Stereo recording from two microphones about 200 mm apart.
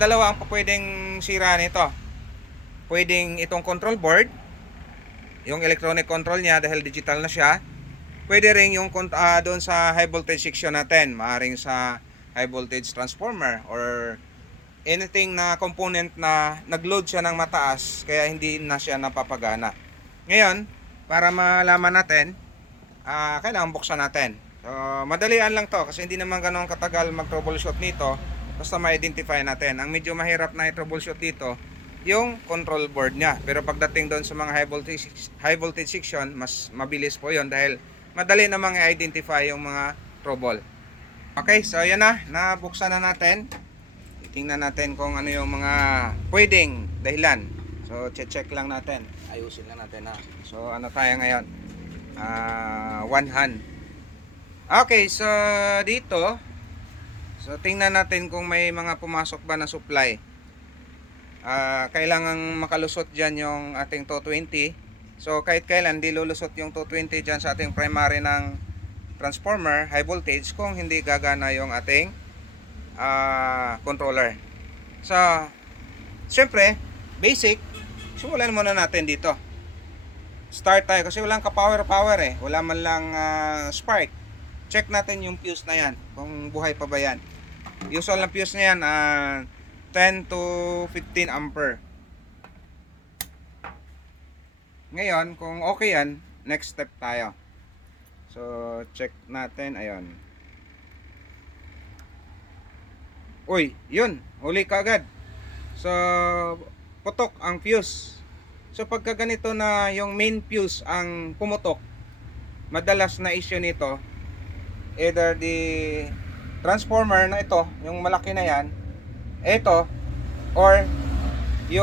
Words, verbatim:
Dalawa ang pwedeng sira nito. Pwedeng itong control board, yung electronic control niya dahil digital na siya. Pwede rin yung uh, doon sa high voltage section natin, maaring sa high voltage transformer or anything na component na nag-load siya ng mataas kaya hindi na siya napapagana. Ngayon, para malaman natin, uh, kailangan buksan natin. So, madalian lang to kasi hindi naman ganoon katagal mag-troubleshoot nito basta ma-identify natin. Ang medyo mahirap na i-troubleshoot dito yung control board niya. Pero pagdating doon sa mga high voltage high voltage section, mas mabilis po yon dahil madali namang i-identify yung mga trouble. Okay, so yan na, nabuksan na natin. Tingnan natin kung ano yung mga pwedeng dahilan. So check lang natin, ayusin lang natin ha. So ano tayo ngayon, uh, one hand. Okay, so dito, so tingnan natin kung may mga pumasok ba na supply. Uh, kailangang makalusot dyan yung ating two twenty. So kahit kailan di lulusot yung two twenty dyan sa ating primary ng transformer high voltage kung hindi gagana yung ating uh, controller. So syempre basic, simulan muna natin dito. Start tayo kasi walang ka-power power eh, wala man lang uh, spark. Check natin yung fuse na yan kung buhay pa ba yan. Usual na fuse na yan uh, ten to fifteen ampere. Ngayon, kung okay yan, next step tayo. So, check natin. Ayun. Uy, yun. Huli ka agad. So, putok ang fuse. So, pagka ganito na yung main fuse ang pumutok, madalas na issue nito, either the transformer na ito, yung malaki na yan, ito, or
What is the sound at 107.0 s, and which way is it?
A man's voice, 5° left (ahead or behind).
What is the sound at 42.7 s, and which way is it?
Speech, 25° right (ahead or behind).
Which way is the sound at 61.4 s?
10° right (ahead or behind).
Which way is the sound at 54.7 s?
10° right (ahead or behind).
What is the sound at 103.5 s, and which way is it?
A man's voice, 5° left (ahead or behind).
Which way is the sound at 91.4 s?
10° left (ahead or behind).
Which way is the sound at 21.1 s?
25° right (ahead or behind).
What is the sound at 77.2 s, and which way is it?
Speech, 25° right (ahead or behind).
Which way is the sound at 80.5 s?
5° right (ahead or behind).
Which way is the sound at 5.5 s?
10° right (ahead or behind).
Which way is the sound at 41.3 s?
10° right (ahead or behind).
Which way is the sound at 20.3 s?
10° right (ahead or behind).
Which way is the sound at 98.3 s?
5° left (ahead or behind).